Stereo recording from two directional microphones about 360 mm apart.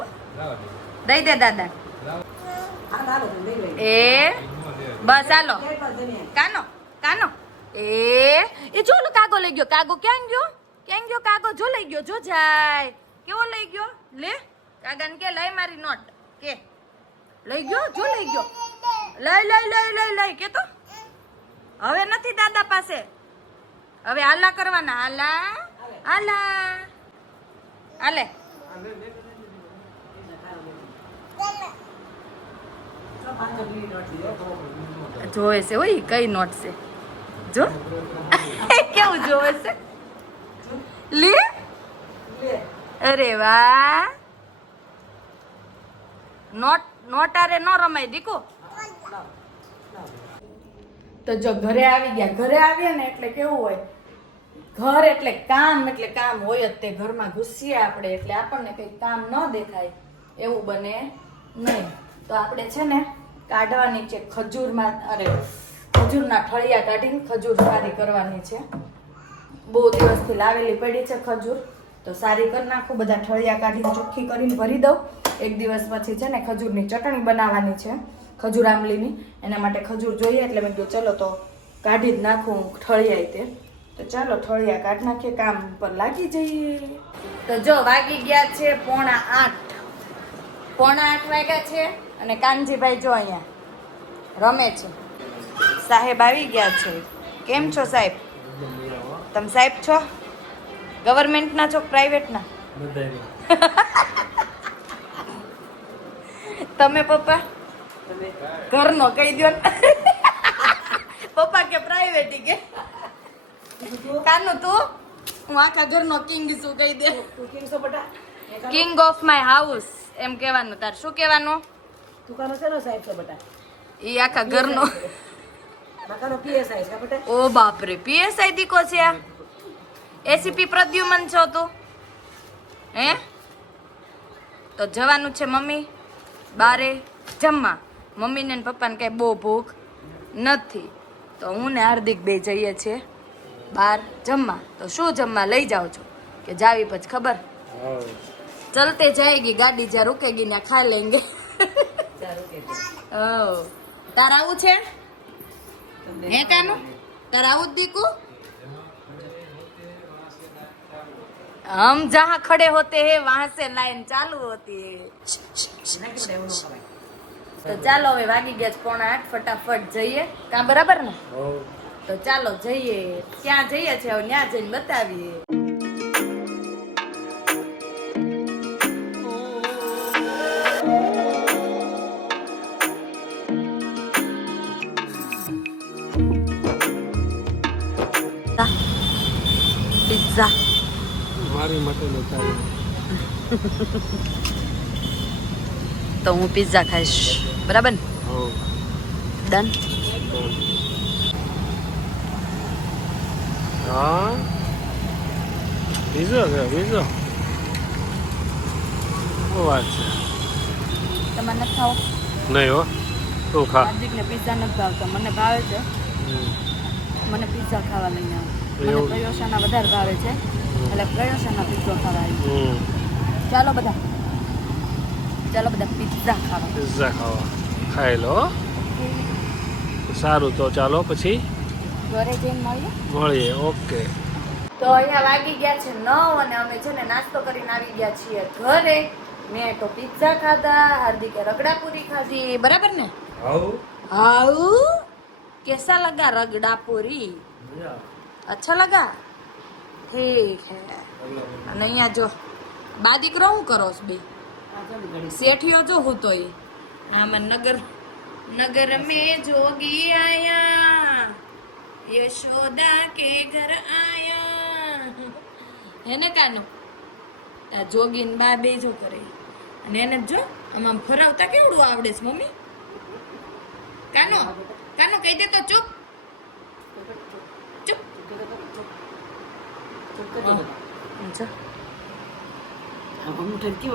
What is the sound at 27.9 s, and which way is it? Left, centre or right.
A woman's voice, centre.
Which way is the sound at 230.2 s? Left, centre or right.
Centre.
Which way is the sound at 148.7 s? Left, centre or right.
Centre.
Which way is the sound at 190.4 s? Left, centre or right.
Centre.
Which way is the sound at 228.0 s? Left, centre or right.
Centre.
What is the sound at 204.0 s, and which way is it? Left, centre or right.
Speech, centre.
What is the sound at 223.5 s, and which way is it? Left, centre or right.
Speech, centre.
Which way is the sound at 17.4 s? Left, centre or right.
Centre.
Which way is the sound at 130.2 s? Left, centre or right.
Centre.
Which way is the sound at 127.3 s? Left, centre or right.
Centre.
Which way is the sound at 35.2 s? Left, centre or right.
Centre.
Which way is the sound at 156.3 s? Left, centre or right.
Centre.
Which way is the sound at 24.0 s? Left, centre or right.
Centre.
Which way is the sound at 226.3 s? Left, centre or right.
Centre.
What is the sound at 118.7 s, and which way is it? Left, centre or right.
A woman's voice, centre.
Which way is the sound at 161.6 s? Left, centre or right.
Centre.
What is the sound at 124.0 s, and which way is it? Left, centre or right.
A woman's voice, centre.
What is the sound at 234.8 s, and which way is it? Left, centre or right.
A woman's voice, centre.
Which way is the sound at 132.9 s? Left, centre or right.
Centre.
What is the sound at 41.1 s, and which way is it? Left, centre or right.
Speech, centre.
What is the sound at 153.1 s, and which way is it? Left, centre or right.
A woman's voice, centre.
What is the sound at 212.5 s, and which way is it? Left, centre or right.
Speech, centre.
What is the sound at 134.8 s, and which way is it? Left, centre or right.
A woman's voice, centre.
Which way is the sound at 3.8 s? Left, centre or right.
Centre.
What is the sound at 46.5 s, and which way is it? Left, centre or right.
A woman's voice, centre.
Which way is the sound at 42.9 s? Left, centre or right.
Centre.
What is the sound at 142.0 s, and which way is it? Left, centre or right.
A woman's voice, centre.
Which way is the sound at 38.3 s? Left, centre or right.
Centre.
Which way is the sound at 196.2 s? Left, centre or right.
Centre.